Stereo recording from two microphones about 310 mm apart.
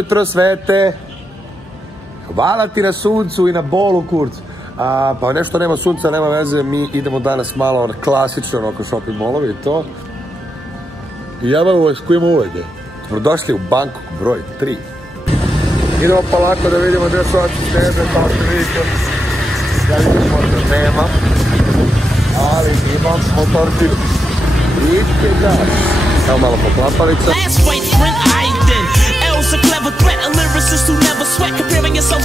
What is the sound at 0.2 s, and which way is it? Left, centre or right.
Speech, centre.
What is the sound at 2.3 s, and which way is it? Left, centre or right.
Speech, centre.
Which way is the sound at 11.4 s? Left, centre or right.
Centre.